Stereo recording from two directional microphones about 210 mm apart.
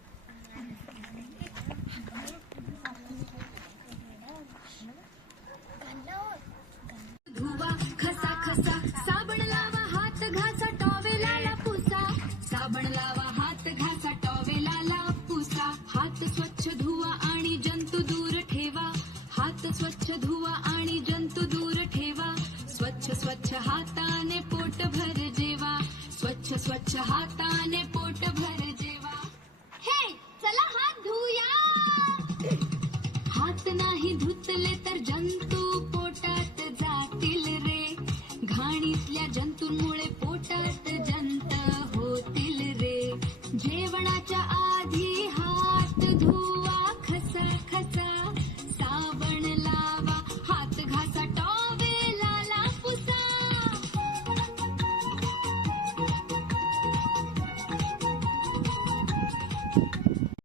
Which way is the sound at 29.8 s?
20° right (ahead or behind).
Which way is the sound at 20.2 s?
15° right (ahead or behind).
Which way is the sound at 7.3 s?
15° right (ahead or behind).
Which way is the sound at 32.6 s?
20° right (ahead or behind).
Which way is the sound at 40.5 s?
20° right (ahead or behind).